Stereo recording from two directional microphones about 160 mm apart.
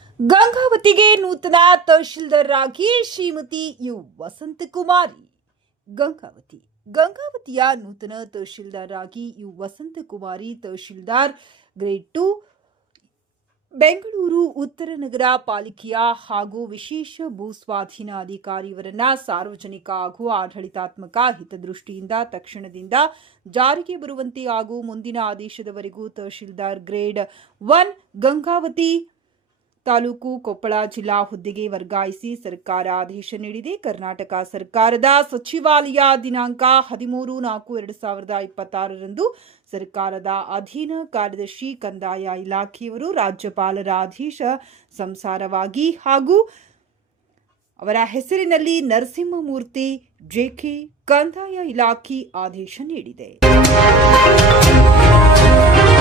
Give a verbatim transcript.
ಗಂಗಾವತಿಗೆ ನೂತನ ತಹಶೀಲ್ದಾರ್ ಆಗಿ ಶ್ರೀಮತಿ ಯು ವಸಂತಕುಮಾರಿ. ಗಂಗಾವತಿ ಗಂಗಾವತಿಯ ನೂತನ ತಹಶೀಲ್ದಾರ್ ಆಗಿ you Vasanthakumari tahsildar grade two Bengaluru ಉತ್ತರ ನಗರ ಪಾಲಿಕೆಯ ಹಾಗೂ ವಿಶೇಷ ಭೂ ಸ್ವಾಧೀನ ಅಧಿಕಾರಿಯವರನ್ನ ಸಾರ್ವಜನಿಕ ಹಾಗೂ ಆಡಳಿತಾತ್ಮಕ ಹಿತದೃಷ್ಟಿಯಿಂದ ತಕ್ಷಣದಿಂದ ಜಾರಿಗೆ ಬರುವಂತೆ ಹಾಗೂ ಮುಂದಿನ ಆದೇಶದವರೆಗೂ ತಹಶೀಲ್ದಾರ್ ಗ್ರೇಡ್ ಒನ್ ಗಂಗಾವತಿ ತಾಲೂಕು ಕೊಪ್ಪಳ ಜಿಲ್ಲಾ ಹುದ್ದೆಗೆ ವರ್ಗಾಯಿಸಿ ಸರ್ಕಾರ ಆದೇಶ ನೀಡಿದೆ. ಕರ್ನಾಟಕ ಸರ್ಕಾರದ ಸಚಿವಾಲಯ ದಿನಾಂಕ ಹದಿಮೂರು ನಾಲ್ಕು ಎರಡು ಸಾವಿರದ ಇಪ್ಪತ್ತಾರರಂದು ಸರ್ಕಾರದ ಅಧೀನ ಕಾರ್ಯದರ್ಶಿ ಕಂದಾಯ ಇಲಾಖೆಯವರು ರಾಜ್ಯಪಾಲರ ಆದೇಶ ಸಂಸಾರವಾಗಿ ಹಾಗೂ ಅವರ ಹೆಸರಿನಲ್ಲಿ ನರಸಿಂಹಮೂರ್ತಿ ಜೆಕೆ ಕಂದಾಯ ಇಲಾಖೆ ಆದೇಶ ನೀಡಿದೆ.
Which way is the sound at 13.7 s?
35° right (ahead or behind).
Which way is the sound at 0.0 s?
30° right (ahead or behind).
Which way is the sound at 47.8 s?
50° right (ahead or behind).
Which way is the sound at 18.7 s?
35° right (ahead or behind).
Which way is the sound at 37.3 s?
35° right (ahead or behind).